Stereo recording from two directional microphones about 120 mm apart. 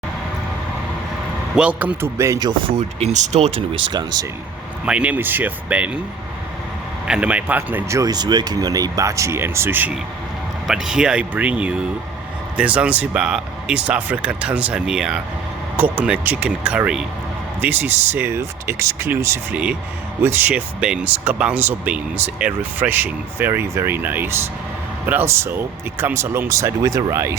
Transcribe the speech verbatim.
Welcome to Benjo Food in Stoughton, Wisconsin. My name is Chef Ben, and my partner Joe is working on hibachi and sushi. But here I bring you the Zanzibar, East Africa, Tanzania coconut chicken curry. This is served exclusively with Chef Ben's garbanzo beans, a refreshing, very, very nice. But also, it comes alongside with the rice.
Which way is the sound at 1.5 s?
10° right (ahead or behind).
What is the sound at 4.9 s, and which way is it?
Speech, 10° right (ahead or behind).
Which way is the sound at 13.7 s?
10° right (ahead or behind).